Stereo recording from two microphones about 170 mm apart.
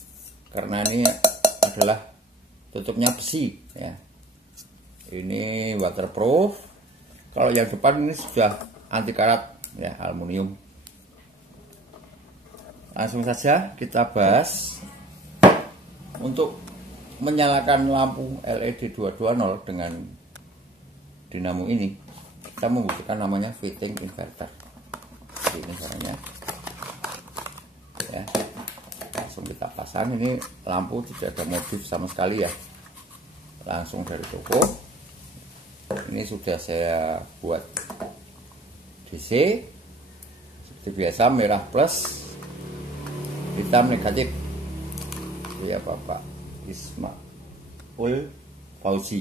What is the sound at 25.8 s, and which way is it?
Speech, 20° right (ahead or behind).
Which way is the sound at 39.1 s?
35° right (ahead or behind).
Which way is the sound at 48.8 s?
40° right (ahead or behind).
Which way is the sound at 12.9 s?
45° right (ahead or behind).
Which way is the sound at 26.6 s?
10° right (ahead or behind).